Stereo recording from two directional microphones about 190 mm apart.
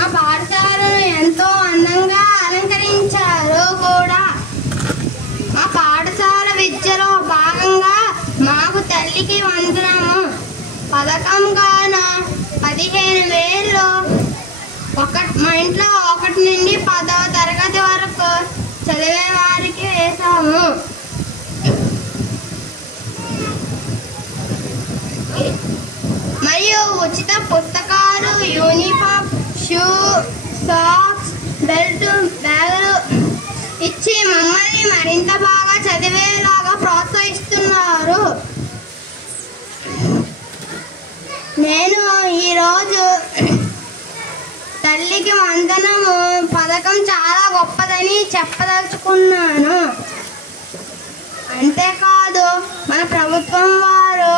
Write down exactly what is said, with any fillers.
ఆ పాఠశాలను ఎంతో అందంగా అలంకరించారు కూడా. మా పాఠశాల విద్యలో భాగంగా మాకు తల్లికి వందనము పథకం గాన పదిహేను వేలు ఒక మా ఇంట్లో ఒకటి నుండి పదవ తరగతి వరకు చదివే వారికి వేసాము. మరియు ఉచిత పుస్తకాలు, యూనిఫామ్, షూ, సాక్స్, బెల్ట్, బ్యాగులు ఇచ్చి మమ్మల్ని మరింత బాగా చదివేలాగా ప్రోత్సహిస్తున్నారు. నేను ఈరోజు తల్లికి వందనము పథకం చాలా గొప్పదని చెప్పదలుచుకున్నాను. అంతేకాదు మన ప్రభుత్వం వారు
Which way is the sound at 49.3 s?
35° left (ahead or behind).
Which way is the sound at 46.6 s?
55° left (ahead or behind).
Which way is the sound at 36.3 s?
40° left (ahead or behind).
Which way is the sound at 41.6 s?
30° left (ahead or behind).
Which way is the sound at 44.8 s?
35° left (ahead or behind).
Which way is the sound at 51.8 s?
35° left (ahead or behind).